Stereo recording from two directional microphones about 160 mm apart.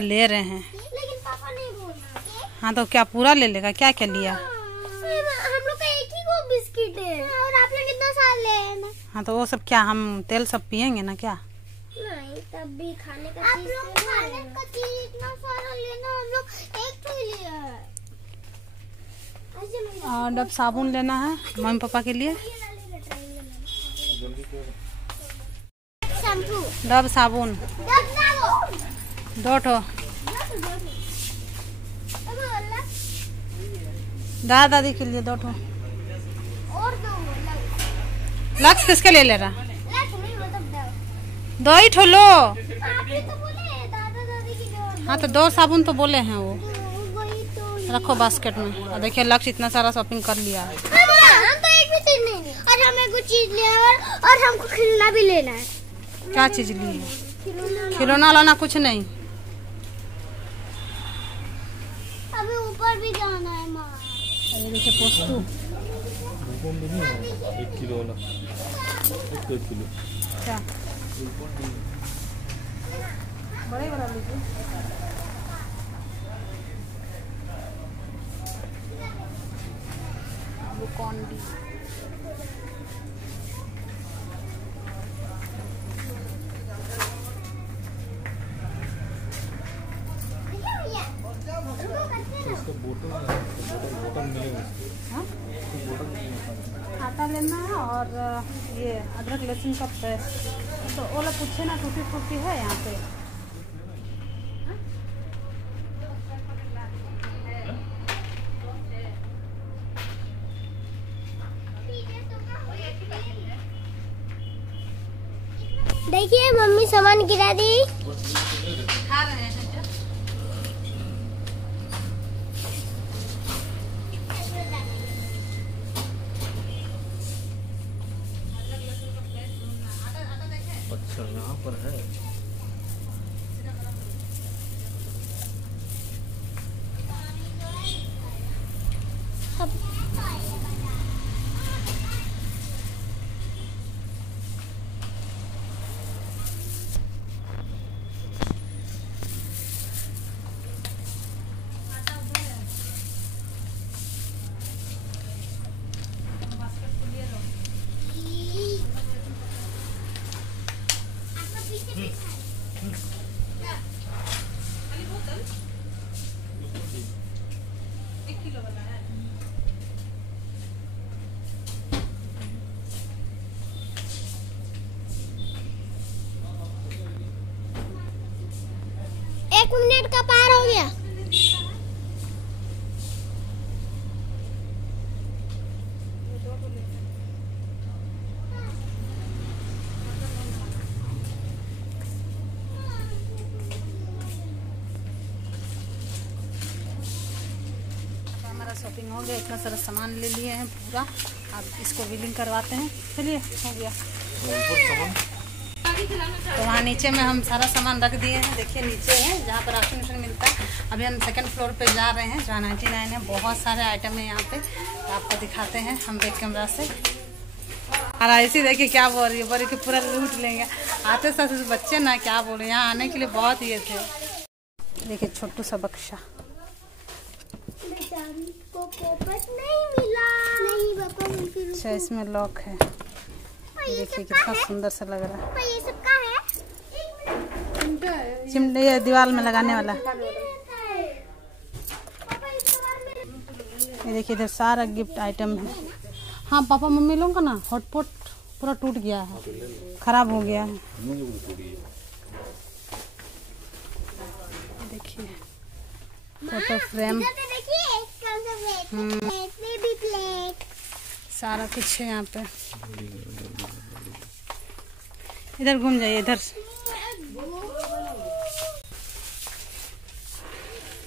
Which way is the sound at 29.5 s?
5° left (ahead or behind).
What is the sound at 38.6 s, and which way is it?
A woman's voice, 10° left (ahead or behind).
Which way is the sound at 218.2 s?
5° right (ahead or behind).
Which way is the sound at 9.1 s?
15° left (ahead or behind).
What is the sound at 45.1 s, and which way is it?
Speech, 5° left (ahead or behind).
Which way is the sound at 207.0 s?
Centre (ahead or behind).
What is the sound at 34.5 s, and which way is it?
Speech, 15° left (ahead or behind).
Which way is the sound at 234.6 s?
Centre (ahead or behind).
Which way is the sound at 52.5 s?
50° left (ahead or behind).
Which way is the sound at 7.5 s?
55° left (ahead or behind).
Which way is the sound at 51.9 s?
20° left (ahead or behind).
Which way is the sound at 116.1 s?
15° left (ahead or behind).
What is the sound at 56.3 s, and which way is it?
A woman's voice, 15° left (ahead or behind).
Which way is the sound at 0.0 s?
5° left (ahead or behind).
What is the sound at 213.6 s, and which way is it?
Speech, centre (ahead or behind).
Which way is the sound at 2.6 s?
10° left (ahead or behind).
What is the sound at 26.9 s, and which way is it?
A woman's voice, 10° left (ahead or behind).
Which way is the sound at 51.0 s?
45° left (ahead or behind).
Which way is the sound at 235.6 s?
75° left (ahead or behind).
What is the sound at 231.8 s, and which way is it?
A woman's voice, centre (ahead or behind).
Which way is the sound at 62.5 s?
30° left (ahead or behind).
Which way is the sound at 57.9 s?
10° left (ahead or behind).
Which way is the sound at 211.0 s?
5° left (ahead or behind).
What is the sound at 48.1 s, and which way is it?
Speech, centre (ahead or behind).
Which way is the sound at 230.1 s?
90° left.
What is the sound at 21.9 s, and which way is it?
Speech, centre (ahead or behind).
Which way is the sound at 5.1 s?
5° right (ahead or behind).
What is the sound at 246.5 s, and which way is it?
Speech, 30° right (ahead or behind).